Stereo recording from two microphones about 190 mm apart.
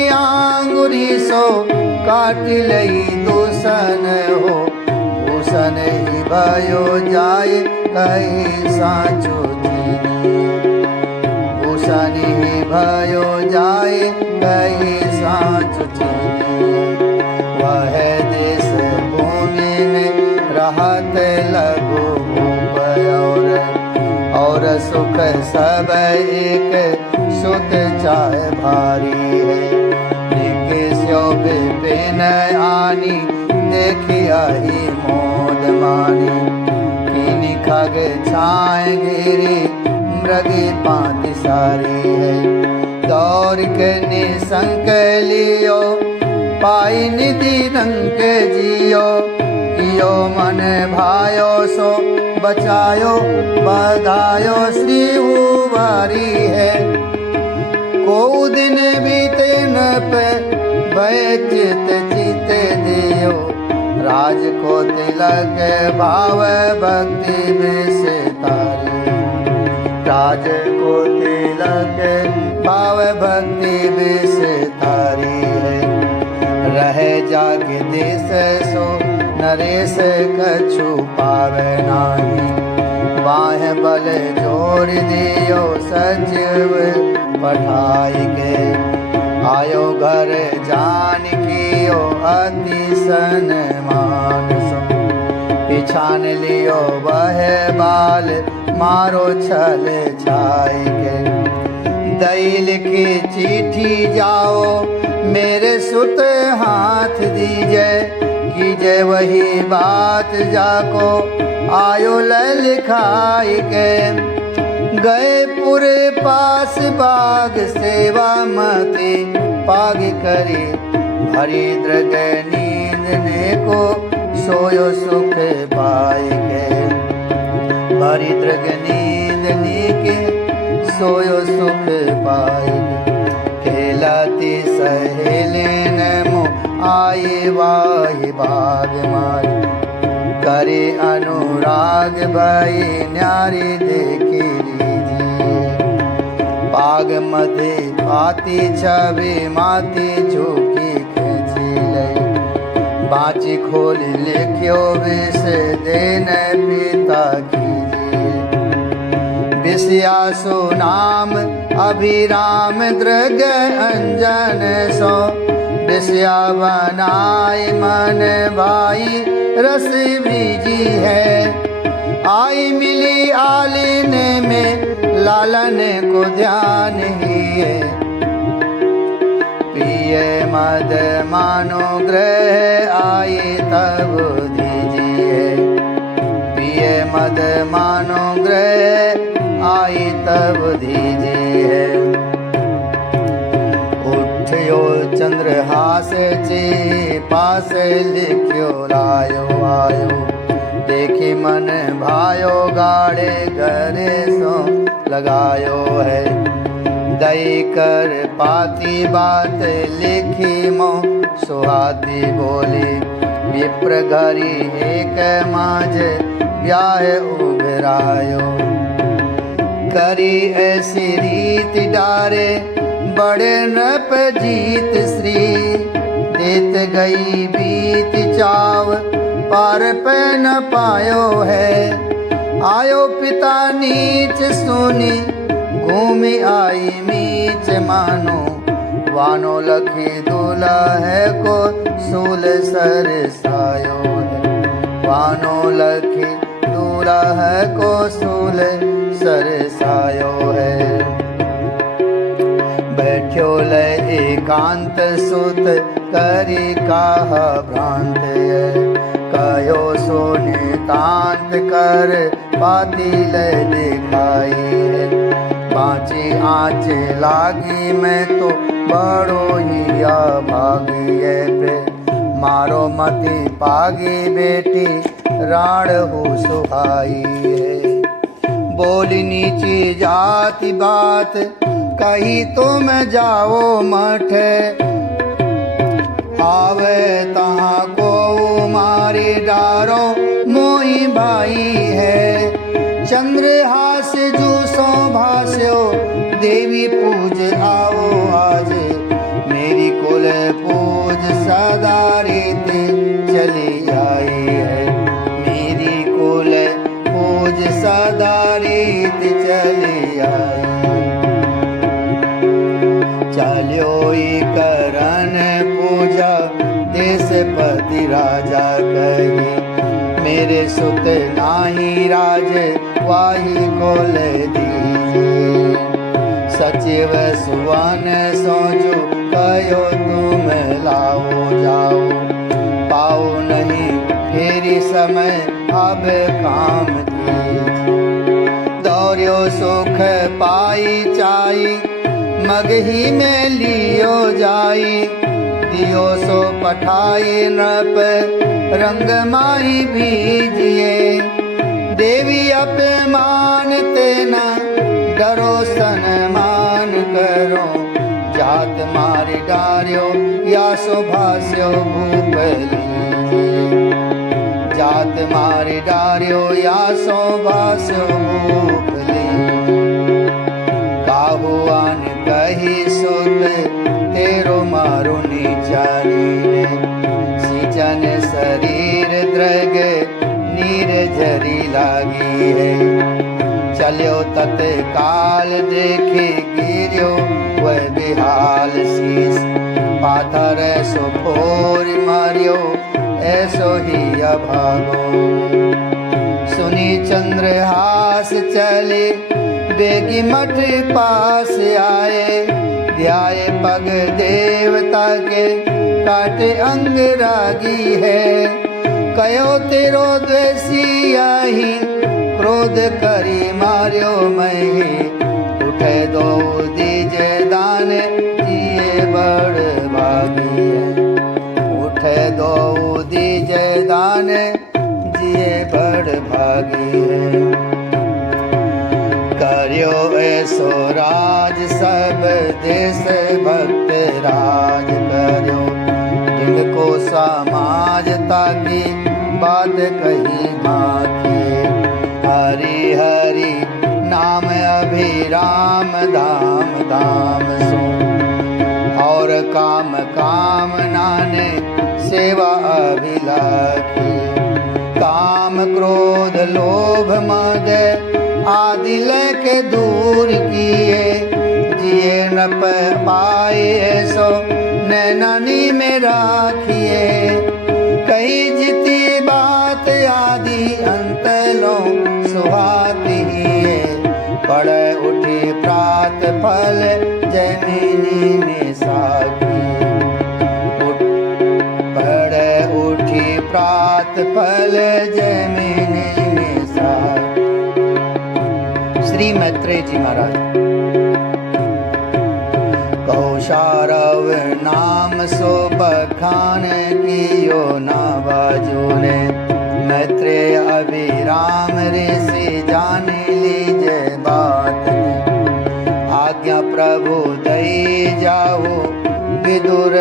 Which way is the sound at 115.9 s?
30° right (ahead or behind).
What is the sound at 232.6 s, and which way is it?
Music, 30° right (ahead or behind).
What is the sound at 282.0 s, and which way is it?
Music, 40° right (ahead or behind).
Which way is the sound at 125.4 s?
30° right (ahead or behind).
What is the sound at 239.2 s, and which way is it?
Music, 25° right (ahead or behind).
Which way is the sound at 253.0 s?
30° right (ahead or behind).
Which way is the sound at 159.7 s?
30° right (ahead or behind).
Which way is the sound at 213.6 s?
25° right (ahead or behind).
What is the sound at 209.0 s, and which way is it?
Music, 30° right (ahead or behind).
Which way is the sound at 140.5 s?
25° right (ahead or behind).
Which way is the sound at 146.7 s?
30° right (ahead or behind).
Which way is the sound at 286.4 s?
40° right (ahead or behind).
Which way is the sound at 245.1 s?
25° right (ahead or behind).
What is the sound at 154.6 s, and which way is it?
Music, 25° right (ahead or behind).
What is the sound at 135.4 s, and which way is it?
Music, 30° right (ahead or behind).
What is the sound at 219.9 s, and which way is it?
Music, 30° right (ahead or behind).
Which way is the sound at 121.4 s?
30° right (ahead or behind).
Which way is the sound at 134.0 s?
30° right (ahead or behind).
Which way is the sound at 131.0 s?
25° right (ahead or behind).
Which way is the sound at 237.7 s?
25° right (ahead or behind).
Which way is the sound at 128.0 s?
30° right (ahead or behind).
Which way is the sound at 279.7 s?
30° right (ahead or behind).